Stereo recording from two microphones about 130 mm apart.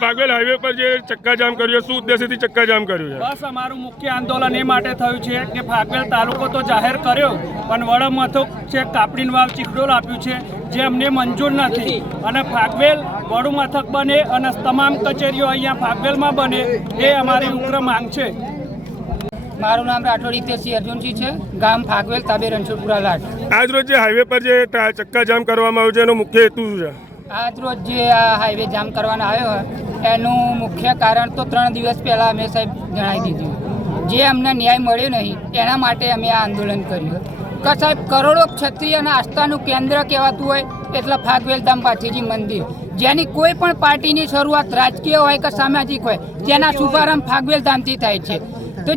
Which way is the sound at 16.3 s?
10° right (ahead or behind).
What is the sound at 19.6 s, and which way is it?
Speech, 15° right (ahead or behind).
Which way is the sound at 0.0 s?
10° right (ahead or behind).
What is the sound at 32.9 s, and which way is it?
Speech, 20° right (ahead or behind).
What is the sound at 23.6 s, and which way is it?
Speech, 25° right (ahead or behind).